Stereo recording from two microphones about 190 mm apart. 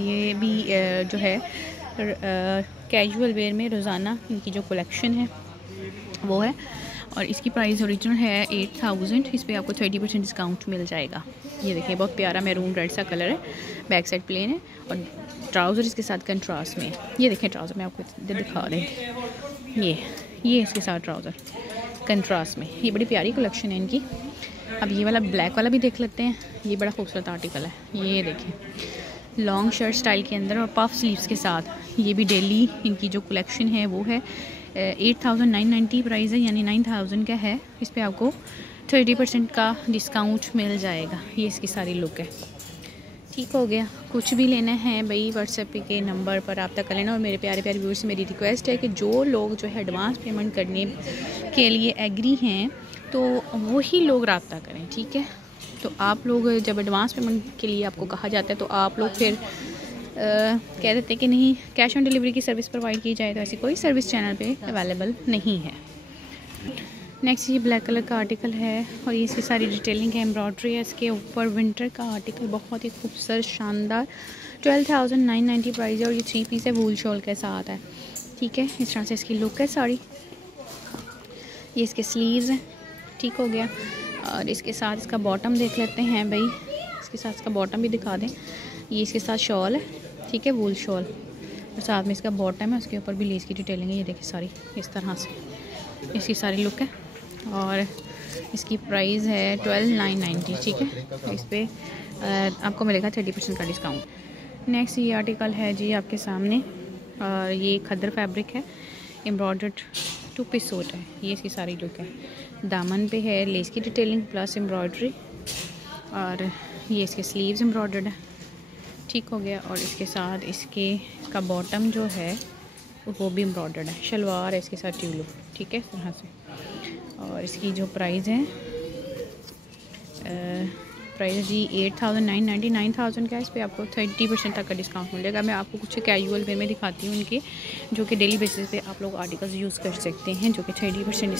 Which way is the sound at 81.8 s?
15° right (ahead or behind).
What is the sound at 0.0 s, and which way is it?
Speech, 10° right (ahead or behind).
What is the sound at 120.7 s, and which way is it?
A woman's voice, 10° right (ahead or behind).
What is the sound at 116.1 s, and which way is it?
A woman's voice, 10° right (ahead or behind).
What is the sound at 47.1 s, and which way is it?
A woman's voice, 20° right (ahead or behind).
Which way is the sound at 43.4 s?
15° right (ahead or behind).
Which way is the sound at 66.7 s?
15° right (ahead or behind).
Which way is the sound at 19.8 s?
10° right (ahead or behind).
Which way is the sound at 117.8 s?
10° right (ahead or behind).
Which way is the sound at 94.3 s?
15° right (ahead or behind).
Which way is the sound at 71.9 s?
15° left (ahead or behind).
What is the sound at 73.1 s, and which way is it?
A woman's voice, 15° right (ahead or behind).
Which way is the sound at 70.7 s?
5° right (ahead or behind).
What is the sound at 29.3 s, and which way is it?
A woman's voice, 15° right (ahead or behind).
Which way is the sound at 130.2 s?
10° right (ahead or behind).